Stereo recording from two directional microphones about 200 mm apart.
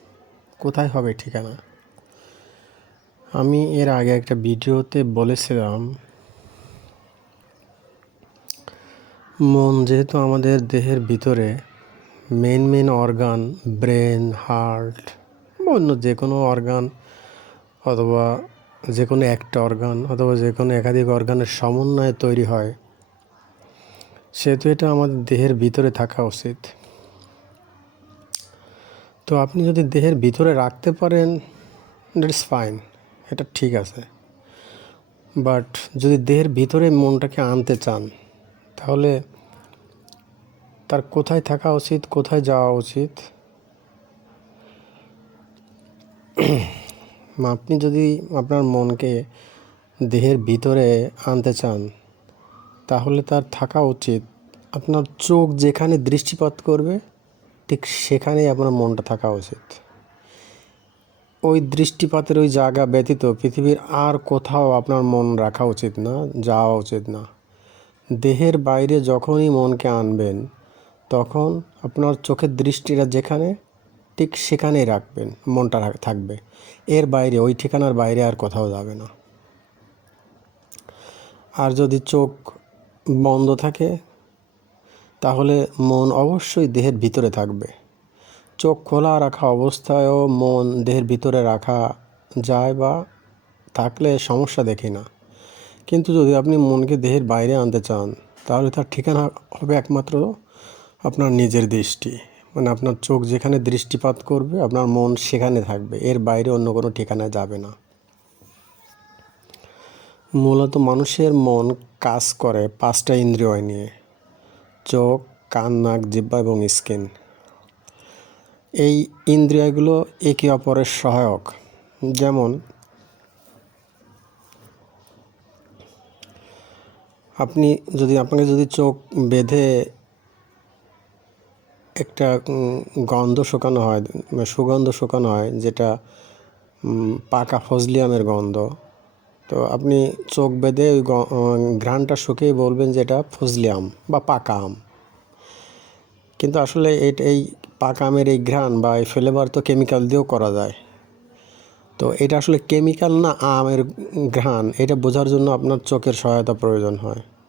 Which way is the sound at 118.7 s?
40° right (ahead or behind).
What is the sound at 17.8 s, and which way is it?
Speech, 40° right (ahead or behind).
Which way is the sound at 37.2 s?
50° right (ahead or behind).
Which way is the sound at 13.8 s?
45° right (ahead or behind).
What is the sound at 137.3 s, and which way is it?
Speech, 40° right (ahead or behind).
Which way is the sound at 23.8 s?
35° right (ahead or behind).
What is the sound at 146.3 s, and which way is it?
Speech, 35° right (ahead or behind).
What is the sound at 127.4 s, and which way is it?
Speech, 30° right (ahead or behind).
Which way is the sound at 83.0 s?
25° right (ahead or behind).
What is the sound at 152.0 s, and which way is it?
Speech, 35° right (ahead or behind).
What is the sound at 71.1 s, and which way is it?
Speech, 30° right (ahead or behind).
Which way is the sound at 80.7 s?
35° right (ahead or behind).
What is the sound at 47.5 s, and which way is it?
Speech, 40° right (ahead or behind).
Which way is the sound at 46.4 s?
30° right (ahead or behind).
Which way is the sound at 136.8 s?
25° right (ahead or behind).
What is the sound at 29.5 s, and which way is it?
Speech, 35° right (ahead or behind).